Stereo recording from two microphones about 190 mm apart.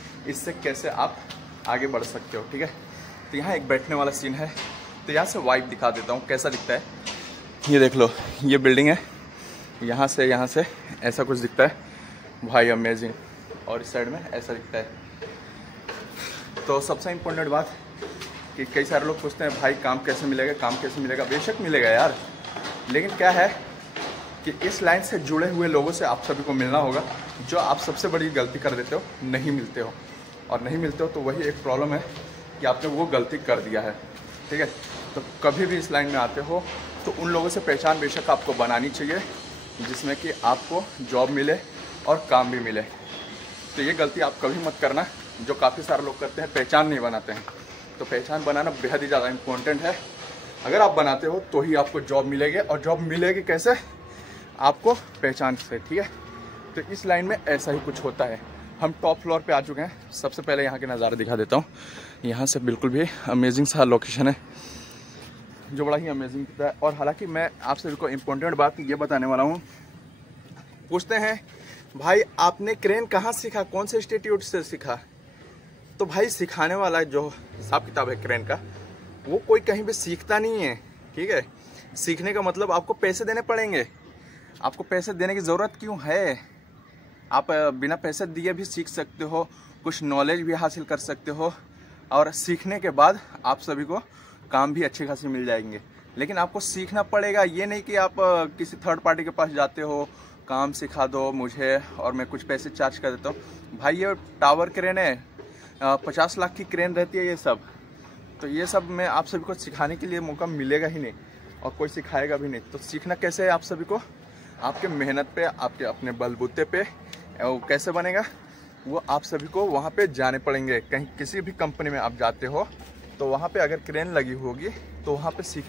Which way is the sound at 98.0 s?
15° left (ahead or behind).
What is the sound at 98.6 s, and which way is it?
Speech, 5° left (ahead or behind).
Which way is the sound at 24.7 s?
Centre (ahead or behind).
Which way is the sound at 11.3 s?
10° left (ahead or behind).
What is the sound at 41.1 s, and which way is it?
Speech, centre (ahead or behind).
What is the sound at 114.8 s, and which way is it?
Speech, centre (ahead or behind).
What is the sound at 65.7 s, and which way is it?
A man's voice, 5° left (ahead or behind).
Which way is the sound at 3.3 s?
5° left (ahead or behind).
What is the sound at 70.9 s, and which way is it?
Speech, centre (ahead or behind).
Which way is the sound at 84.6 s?
Centre (ahead or behind).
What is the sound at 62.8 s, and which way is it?
Speech, 5° left (ahead or behind).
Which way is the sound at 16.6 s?
Centre (ahead or behind).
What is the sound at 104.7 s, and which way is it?
Speech, 5° left (ahead or behind).